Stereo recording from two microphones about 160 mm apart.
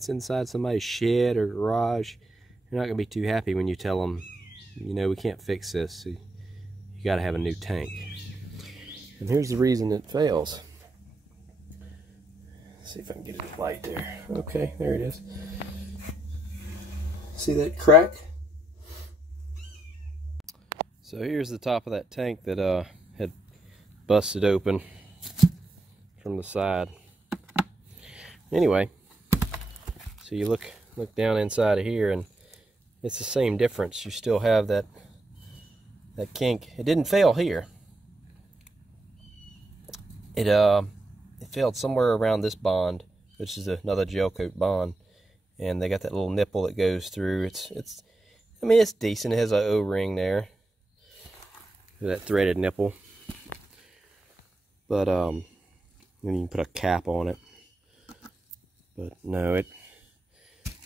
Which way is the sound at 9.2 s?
20° right (ahead or behind).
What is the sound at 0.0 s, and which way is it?
Speech, centre (ahead or behind).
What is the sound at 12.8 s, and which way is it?
Speech, 25° right (ahead or behind).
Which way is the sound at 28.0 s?
5° right (ahead or behind).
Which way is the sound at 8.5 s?
Centre (ahead or behind).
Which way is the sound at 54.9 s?
5° right (ahead or behind).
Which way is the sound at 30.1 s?
Centre (ahead or behind).